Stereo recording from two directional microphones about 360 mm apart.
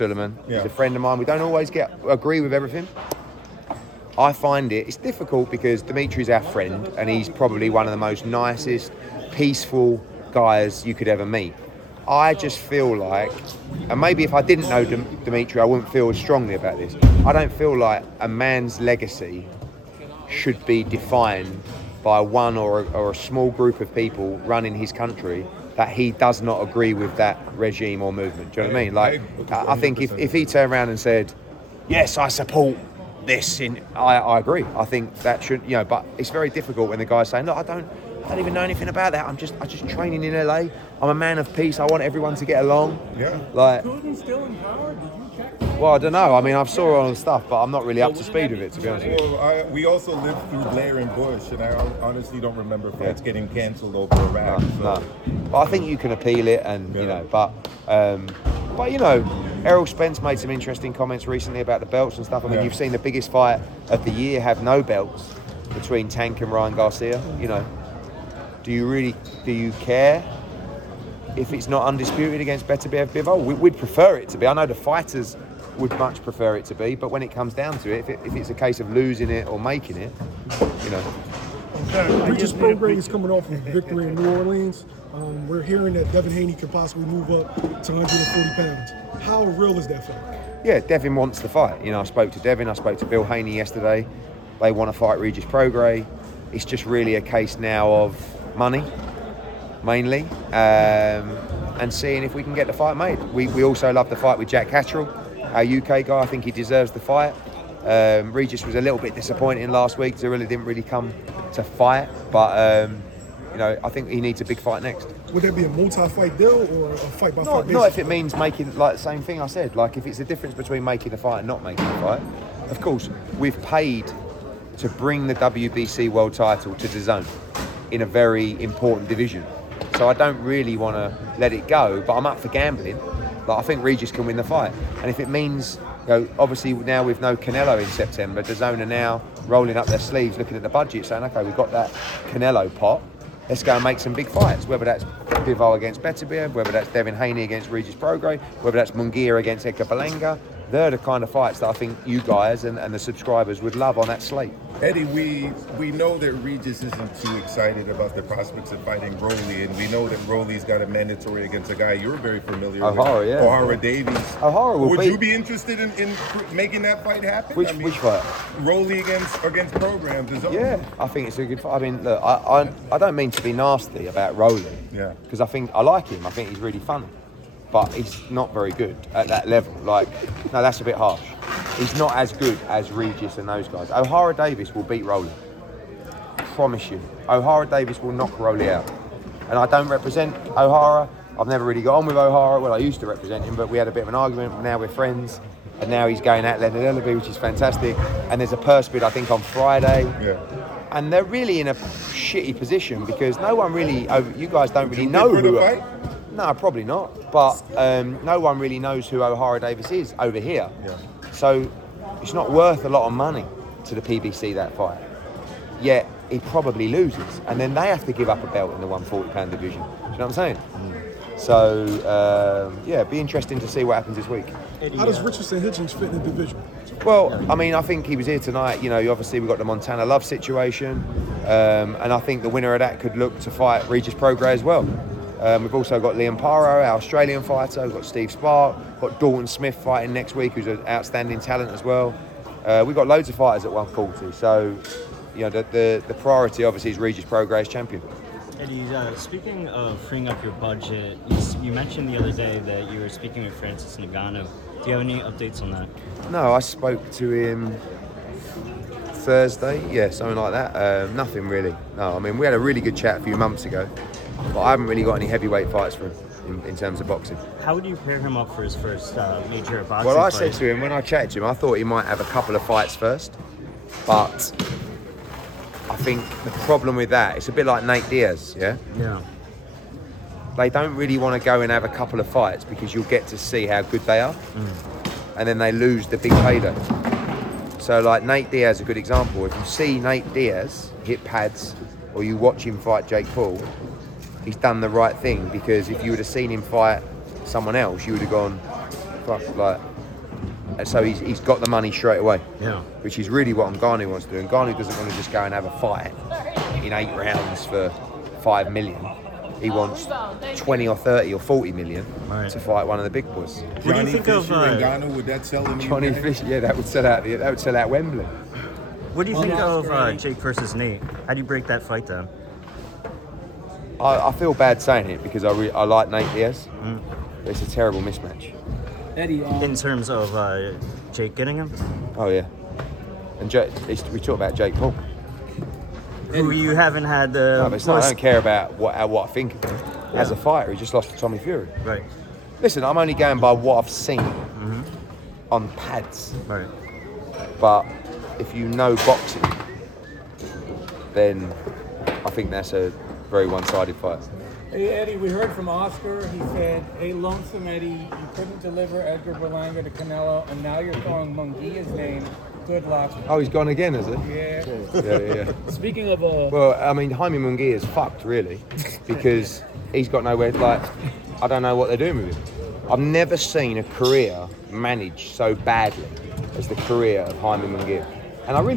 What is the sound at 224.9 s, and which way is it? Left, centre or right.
A man's voice, centre.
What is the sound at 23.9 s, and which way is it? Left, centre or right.
A man's voice, centre.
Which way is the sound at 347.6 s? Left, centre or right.
Centre.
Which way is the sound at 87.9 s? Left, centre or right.
Right.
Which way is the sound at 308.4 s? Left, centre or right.
Centre.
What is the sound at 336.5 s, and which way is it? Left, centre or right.
Speech, centre.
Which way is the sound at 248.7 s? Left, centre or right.
Centre.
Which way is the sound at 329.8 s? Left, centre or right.
Centre.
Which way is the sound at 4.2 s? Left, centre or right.
Centre.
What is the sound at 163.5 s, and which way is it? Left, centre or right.
Speech, right.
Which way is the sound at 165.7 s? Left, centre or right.
Right.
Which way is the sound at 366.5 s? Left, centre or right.
Centre.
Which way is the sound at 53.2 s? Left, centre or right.
Right.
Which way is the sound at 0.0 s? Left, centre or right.
Centre.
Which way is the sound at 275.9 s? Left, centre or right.
Centre.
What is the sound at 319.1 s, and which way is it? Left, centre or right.
Speech, centre.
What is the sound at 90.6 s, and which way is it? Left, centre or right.
Speech, centre.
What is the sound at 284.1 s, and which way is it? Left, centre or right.
Speech, centre.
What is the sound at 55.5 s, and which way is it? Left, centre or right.
Speech, centre.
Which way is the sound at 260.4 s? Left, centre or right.
Centre.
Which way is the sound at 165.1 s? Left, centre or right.
Right.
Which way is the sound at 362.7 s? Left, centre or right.
Right.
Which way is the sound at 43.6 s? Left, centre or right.
Centre.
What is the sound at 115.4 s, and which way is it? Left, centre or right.
Speech, right.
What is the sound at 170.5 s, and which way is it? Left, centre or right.
Speech, centre.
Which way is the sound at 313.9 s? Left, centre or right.
Centre.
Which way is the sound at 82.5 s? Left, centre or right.
Centre.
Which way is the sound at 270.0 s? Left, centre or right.
Centre.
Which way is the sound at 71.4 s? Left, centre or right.
Centre.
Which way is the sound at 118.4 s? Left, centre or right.
Centre.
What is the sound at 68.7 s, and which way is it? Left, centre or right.
Speech, centre.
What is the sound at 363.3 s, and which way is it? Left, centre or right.
Speech, centre.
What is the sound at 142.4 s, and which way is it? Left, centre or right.
Speech, centre.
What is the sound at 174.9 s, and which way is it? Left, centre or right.
Speech, right.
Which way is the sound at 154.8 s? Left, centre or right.
Right.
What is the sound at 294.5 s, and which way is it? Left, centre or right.
Speech, centre.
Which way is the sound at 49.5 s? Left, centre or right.
Right.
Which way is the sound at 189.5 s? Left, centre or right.
Centre.